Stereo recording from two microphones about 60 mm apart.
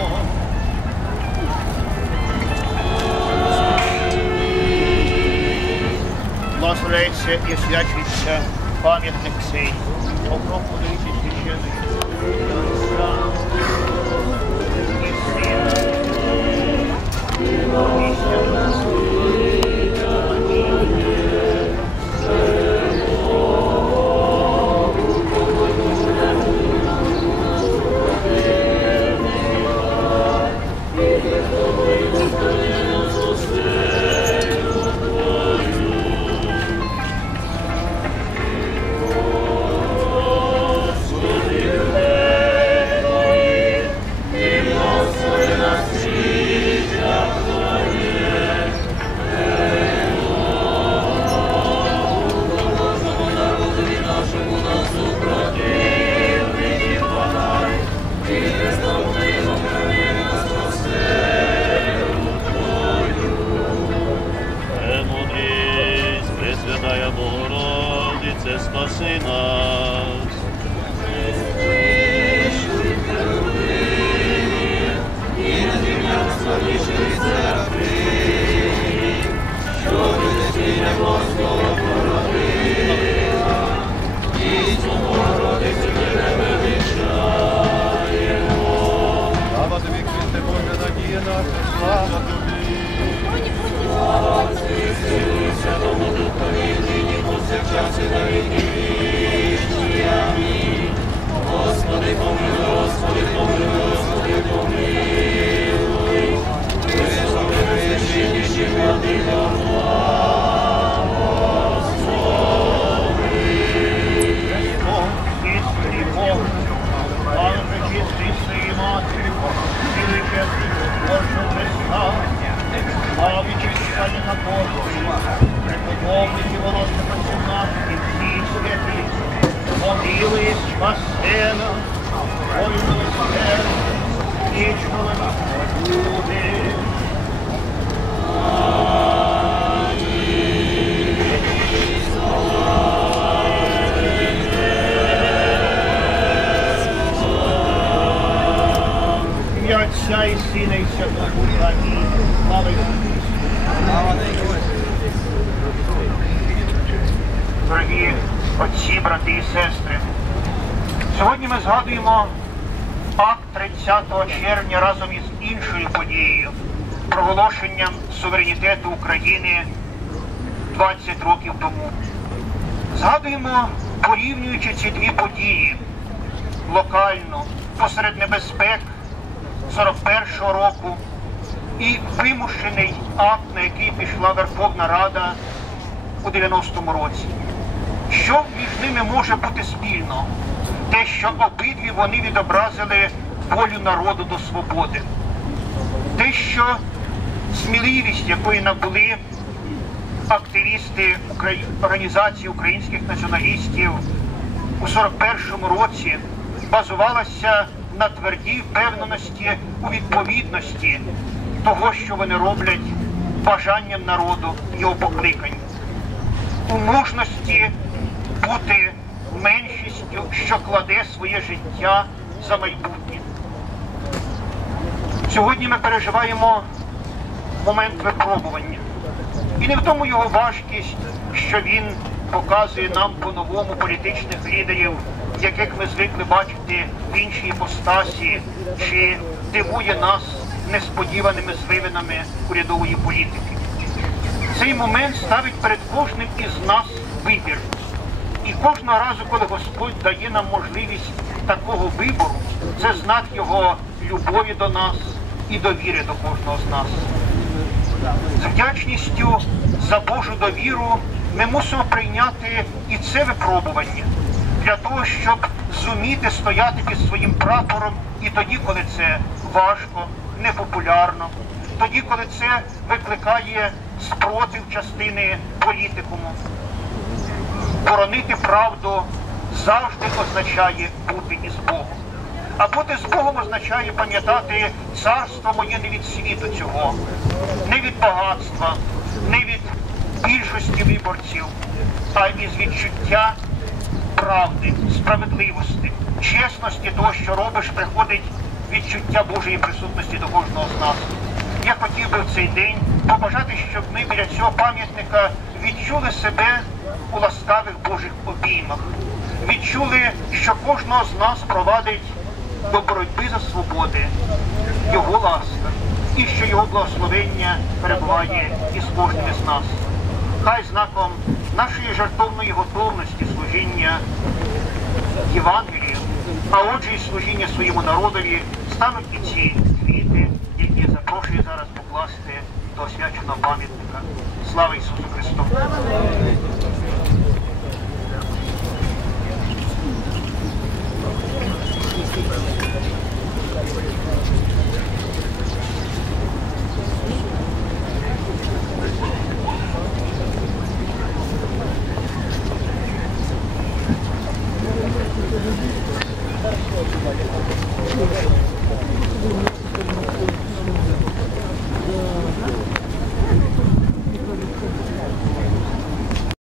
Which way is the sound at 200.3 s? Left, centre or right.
Centre.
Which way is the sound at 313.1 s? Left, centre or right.
Centre.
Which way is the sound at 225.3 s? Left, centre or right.
Centre.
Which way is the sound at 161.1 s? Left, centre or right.
Centre.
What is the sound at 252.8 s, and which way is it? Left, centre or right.
Speech, right.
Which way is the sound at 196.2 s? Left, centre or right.
Centre.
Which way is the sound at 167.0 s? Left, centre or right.
Centre.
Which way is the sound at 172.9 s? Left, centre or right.
Centre.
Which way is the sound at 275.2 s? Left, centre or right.
Centre.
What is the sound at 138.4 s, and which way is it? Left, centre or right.
Chant, centre.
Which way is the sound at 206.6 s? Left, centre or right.
Centre.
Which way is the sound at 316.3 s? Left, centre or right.
Centre.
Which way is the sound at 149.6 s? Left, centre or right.
Centre.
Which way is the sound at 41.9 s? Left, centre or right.
Centre.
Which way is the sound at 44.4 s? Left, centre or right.
Centre.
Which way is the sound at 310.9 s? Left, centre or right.
Centre.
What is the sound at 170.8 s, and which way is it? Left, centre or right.
A man's voice, centre.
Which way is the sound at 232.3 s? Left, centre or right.
Centre.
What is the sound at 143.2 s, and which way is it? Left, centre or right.
Choir, centre.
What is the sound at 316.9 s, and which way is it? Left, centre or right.
Speech, left.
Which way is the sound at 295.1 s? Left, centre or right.
Centre.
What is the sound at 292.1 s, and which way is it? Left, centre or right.
Speech, centre.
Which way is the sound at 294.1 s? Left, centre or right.
Centre.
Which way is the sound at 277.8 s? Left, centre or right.
Centre.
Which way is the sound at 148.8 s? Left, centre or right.
Centre.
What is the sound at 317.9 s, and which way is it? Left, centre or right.
Speech, left.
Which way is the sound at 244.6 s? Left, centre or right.
Centre.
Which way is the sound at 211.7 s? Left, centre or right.
Centre.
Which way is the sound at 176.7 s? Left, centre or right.
Centre.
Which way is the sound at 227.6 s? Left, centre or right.
Centre.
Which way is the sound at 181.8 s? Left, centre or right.
Centre.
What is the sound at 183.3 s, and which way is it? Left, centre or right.
Speech, centre.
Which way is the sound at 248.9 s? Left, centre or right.
Right.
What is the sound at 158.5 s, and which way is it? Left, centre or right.
Vehicle, right.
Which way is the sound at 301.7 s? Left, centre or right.
Centre.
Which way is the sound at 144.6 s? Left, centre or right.
Centre.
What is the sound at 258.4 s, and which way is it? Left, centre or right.
A man's voice, centre.